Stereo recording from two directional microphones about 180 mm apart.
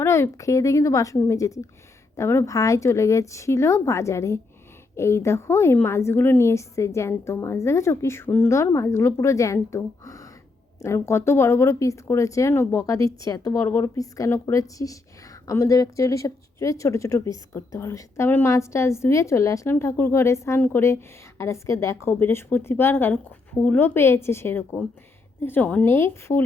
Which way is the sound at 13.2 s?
20° left (ahead or behind).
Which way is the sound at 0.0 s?
15° left (ahead or behind).